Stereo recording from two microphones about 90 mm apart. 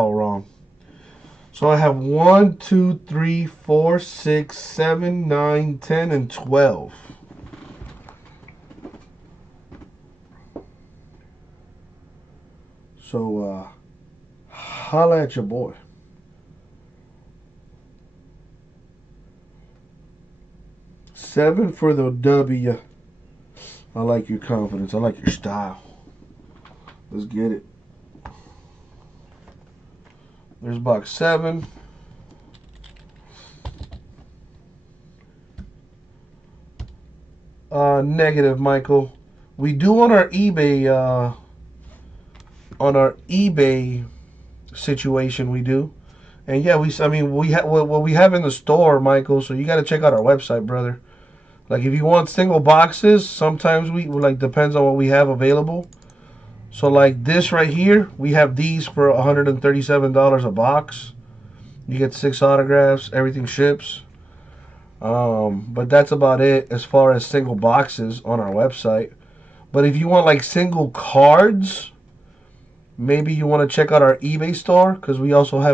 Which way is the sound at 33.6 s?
5° left (ahead or behind).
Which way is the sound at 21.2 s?
20° left (ahead or behind).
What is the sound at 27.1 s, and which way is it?
Speech, 20° right (ahead or behind).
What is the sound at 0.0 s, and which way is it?
Speech, 5° left (ahead or behind).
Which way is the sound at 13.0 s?
20° left (ahead or behind).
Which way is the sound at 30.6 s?
10° left (ahead or behind).